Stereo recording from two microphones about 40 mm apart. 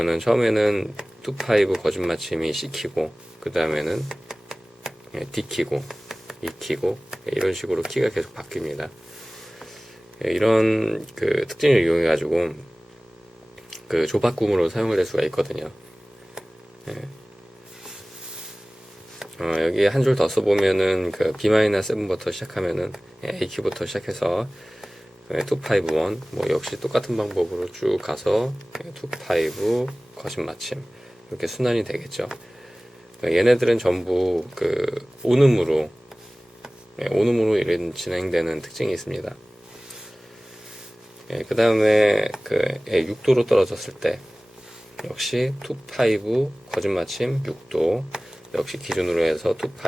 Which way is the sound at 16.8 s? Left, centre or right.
Centre.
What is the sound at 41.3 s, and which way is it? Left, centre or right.
Speech, centre.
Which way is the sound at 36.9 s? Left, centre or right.
Centre.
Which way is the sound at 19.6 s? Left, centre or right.
Centre.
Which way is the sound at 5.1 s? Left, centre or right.
Centre.